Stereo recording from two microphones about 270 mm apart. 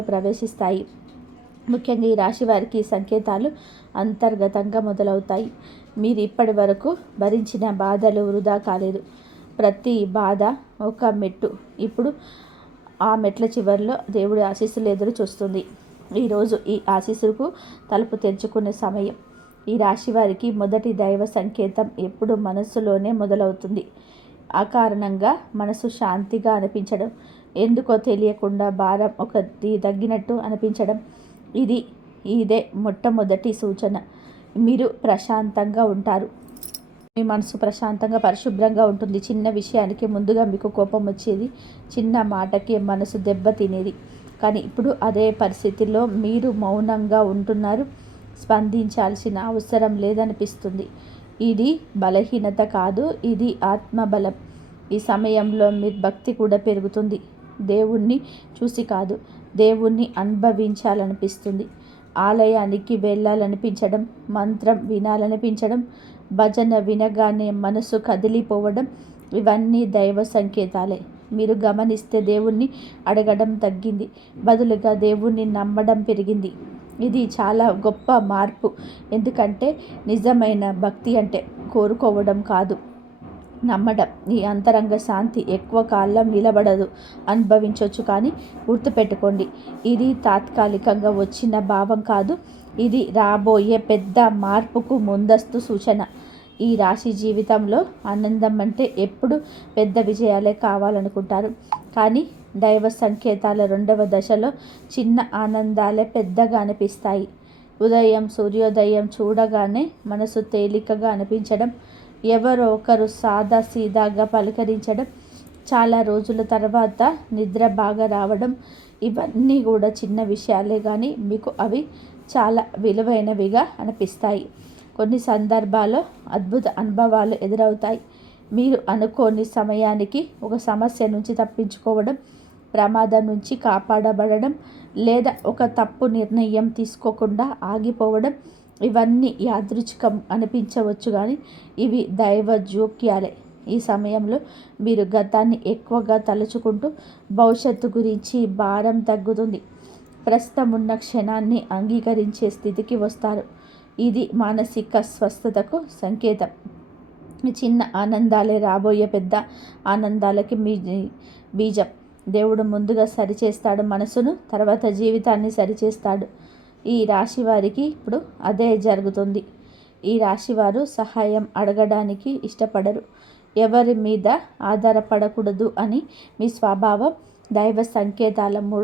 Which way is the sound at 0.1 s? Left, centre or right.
Centre.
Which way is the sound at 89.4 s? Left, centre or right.
Centre.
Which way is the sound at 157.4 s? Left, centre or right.
Centre.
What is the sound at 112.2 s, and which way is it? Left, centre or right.
Speech, centre.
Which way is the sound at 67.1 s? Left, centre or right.
Centre.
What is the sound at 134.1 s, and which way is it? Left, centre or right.
A woman's voice, centre.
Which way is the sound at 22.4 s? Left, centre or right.
Centre.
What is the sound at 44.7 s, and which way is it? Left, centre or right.
A woman's voice, centre.